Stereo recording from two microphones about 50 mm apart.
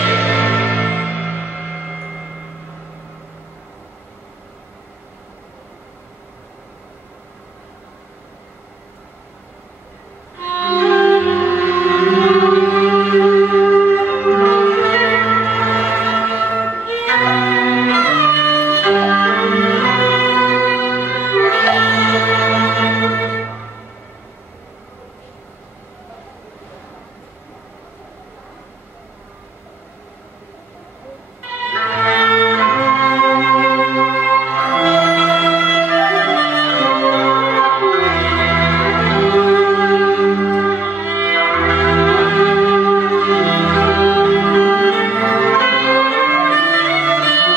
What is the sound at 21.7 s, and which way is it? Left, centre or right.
Music, right.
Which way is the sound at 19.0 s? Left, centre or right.
Right.